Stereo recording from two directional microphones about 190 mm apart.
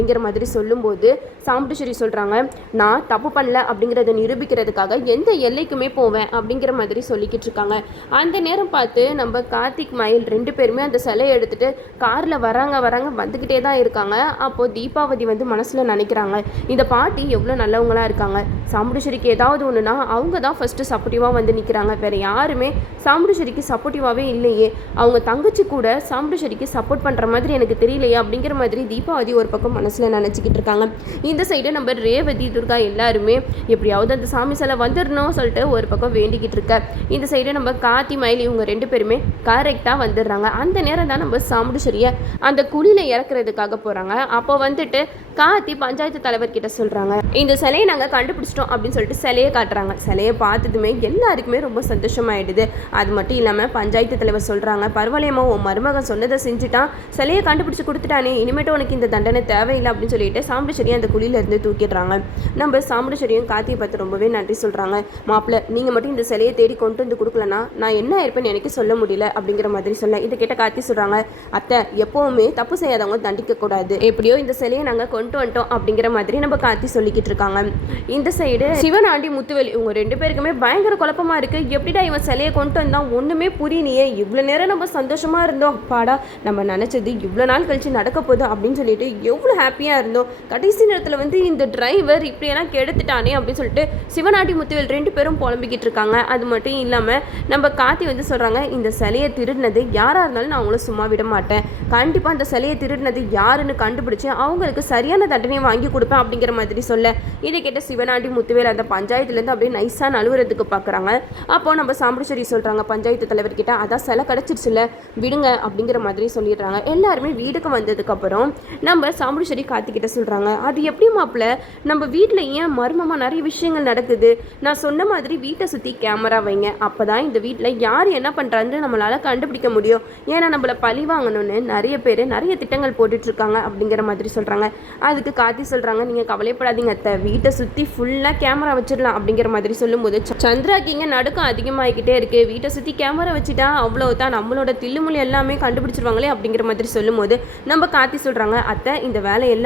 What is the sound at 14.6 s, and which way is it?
A woman's voice, 5° left (ahead or behind).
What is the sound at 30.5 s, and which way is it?
A woman's voice, 35° left (ahead or behind).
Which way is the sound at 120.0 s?
10° left (ahead or behind).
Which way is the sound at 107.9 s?
10° left (ahead or behind).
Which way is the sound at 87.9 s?
15° left (ahead or behind).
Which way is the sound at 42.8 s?
Centre (ahead or behind).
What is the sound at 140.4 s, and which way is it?
A woman's voice, 25° left (ahead or behind).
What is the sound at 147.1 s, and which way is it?
A woman's voice, 15° left (ahead or behind).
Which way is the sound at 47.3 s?
30° left (ahead or behind).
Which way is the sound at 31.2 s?
15° left (ahead or behind).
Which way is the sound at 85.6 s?
5° left (ahead or behind).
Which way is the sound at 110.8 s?
15° left (ahead or behind).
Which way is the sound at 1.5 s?
Centre (ahead or behind).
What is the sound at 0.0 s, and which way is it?
A woman's voice, 15° left (ahead or behind).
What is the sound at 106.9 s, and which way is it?
A woman's voice, 25° left (ahead or behind).